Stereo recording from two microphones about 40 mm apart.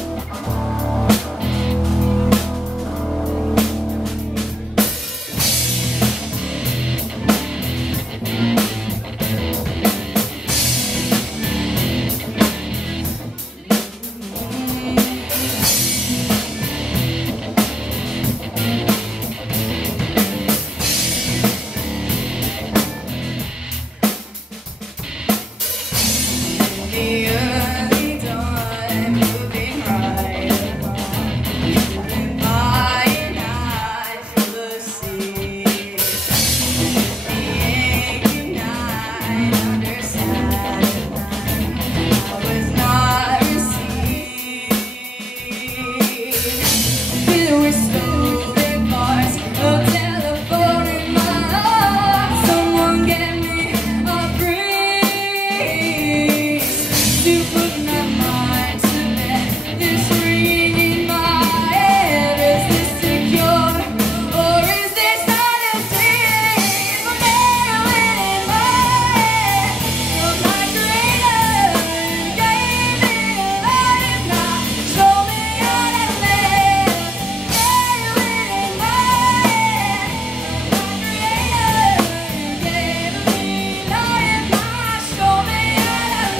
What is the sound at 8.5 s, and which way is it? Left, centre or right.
Music, centre.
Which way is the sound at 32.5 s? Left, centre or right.
Right.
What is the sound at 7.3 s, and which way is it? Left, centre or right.
Music, centre.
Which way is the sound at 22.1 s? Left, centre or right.
Centre.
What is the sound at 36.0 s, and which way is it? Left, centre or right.
Drum, centre.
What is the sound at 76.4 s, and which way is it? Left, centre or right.
Music, centre.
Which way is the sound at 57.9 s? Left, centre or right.
Centre.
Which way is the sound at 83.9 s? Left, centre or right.
Right.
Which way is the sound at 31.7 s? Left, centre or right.
Centre.